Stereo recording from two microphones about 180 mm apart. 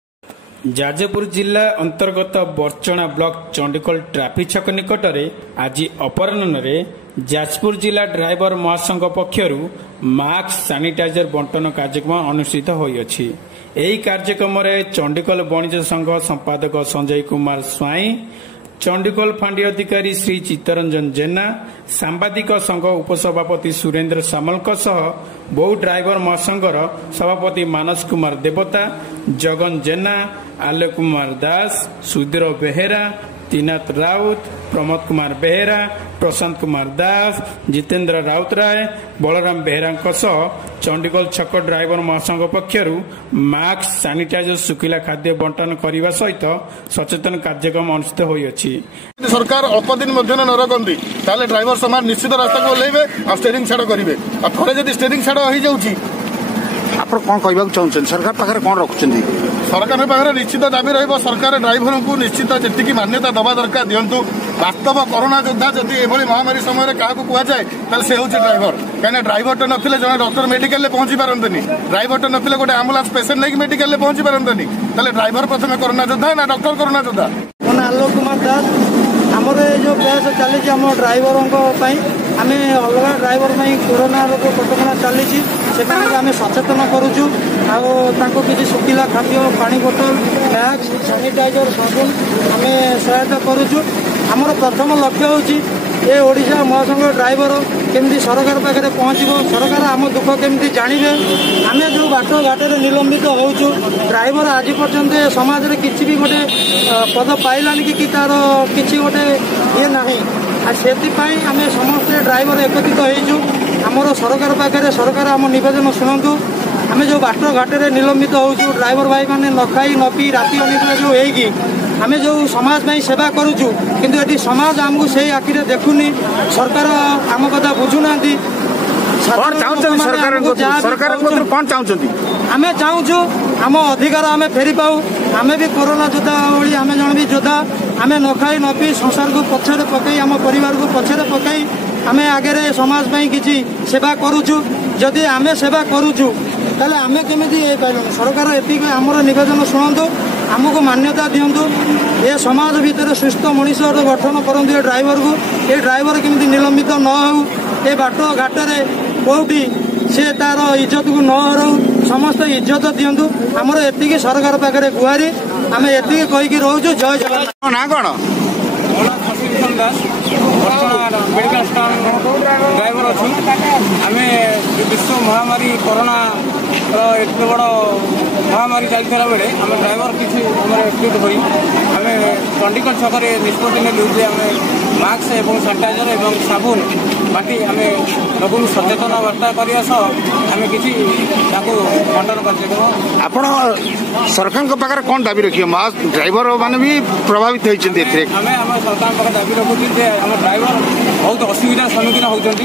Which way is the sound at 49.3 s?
5° left (ahead or behind).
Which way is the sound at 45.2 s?
50° right (ahead or behind).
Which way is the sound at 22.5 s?
45° right (ahead or behind).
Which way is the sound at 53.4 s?
Centre (ahead or behind).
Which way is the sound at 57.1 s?
20° left (ahead or behind).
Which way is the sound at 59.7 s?
Centre (ahead or behind).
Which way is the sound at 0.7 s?
45° right (ahead or behind).